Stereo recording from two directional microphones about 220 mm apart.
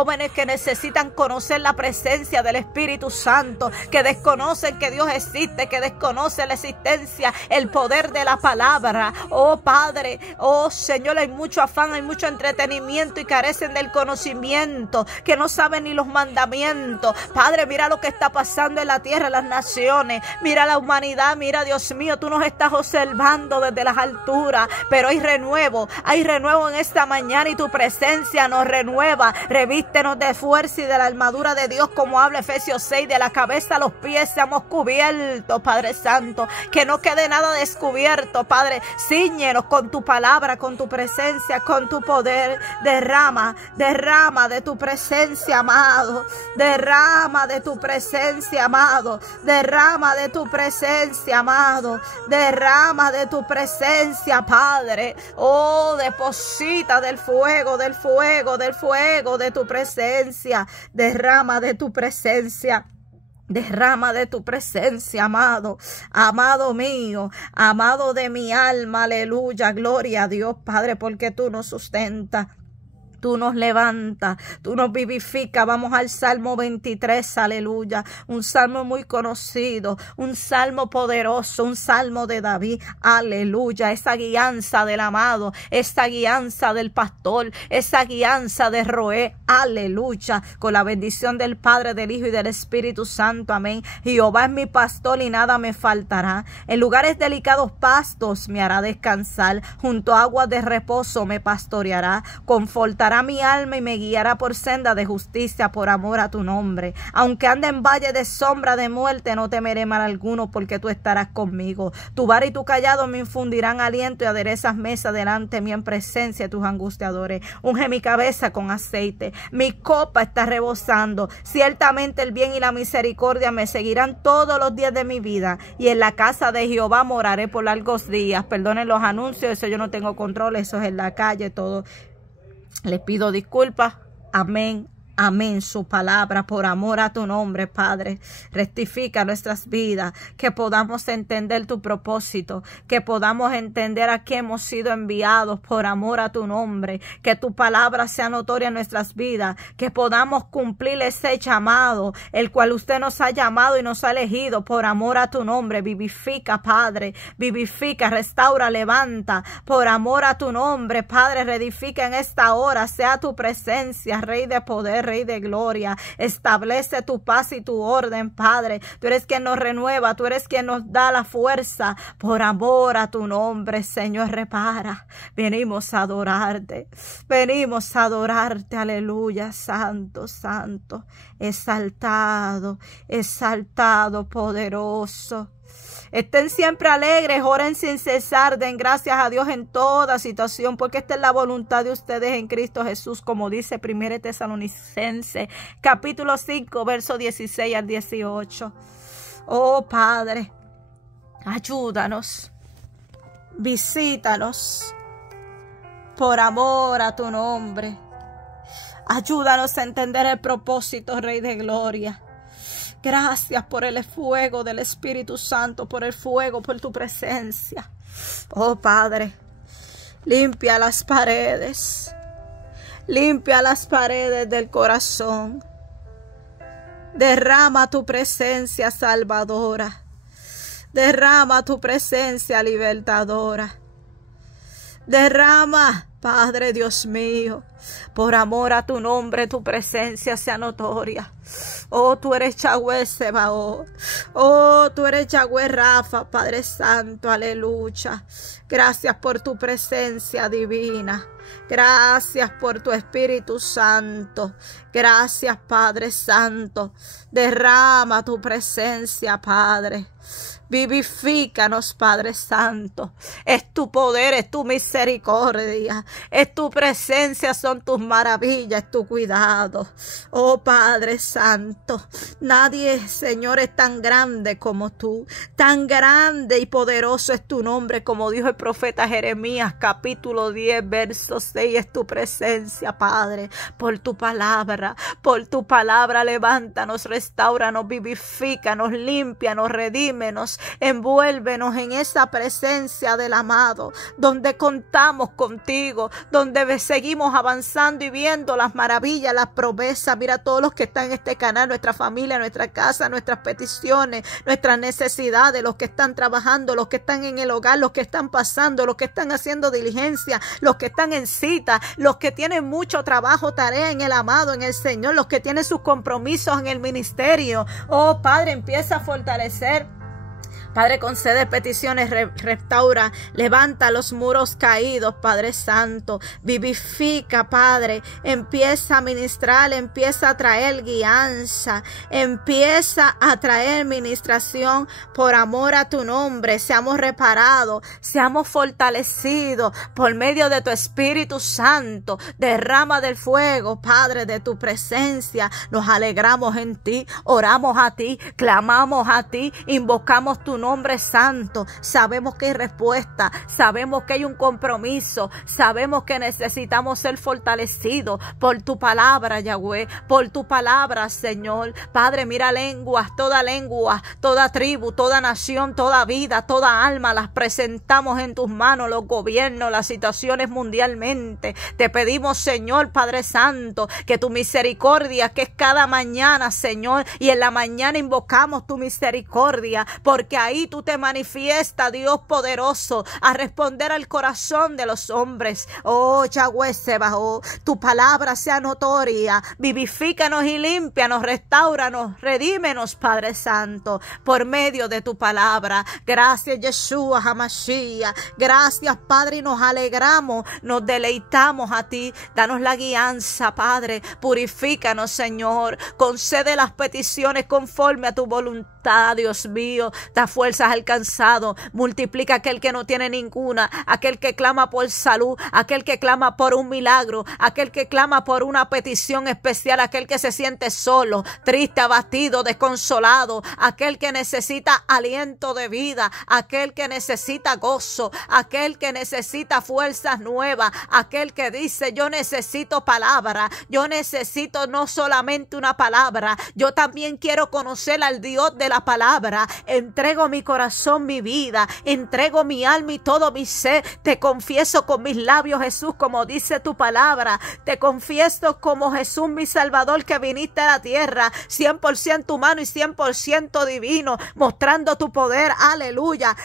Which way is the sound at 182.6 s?
15° right (ahead or behind).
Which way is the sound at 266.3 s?
Centre (ahead or behind).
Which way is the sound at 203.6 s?
15° right (ahead or behind).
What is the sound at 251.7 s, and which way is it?
Speech, 20° right (ahead or behind).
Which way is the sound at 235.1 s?
30° right (ahead or behind).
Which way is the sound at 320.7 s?
15° right (ahead or behind).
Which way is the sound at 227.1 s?
25° right (ahead or behind).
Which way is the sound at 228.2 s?
25° right (ahead or behind).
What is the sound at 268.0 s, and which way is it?
Speech, 15° right (ahead or behind).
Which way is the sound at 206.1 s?
20° right (ahead or behind).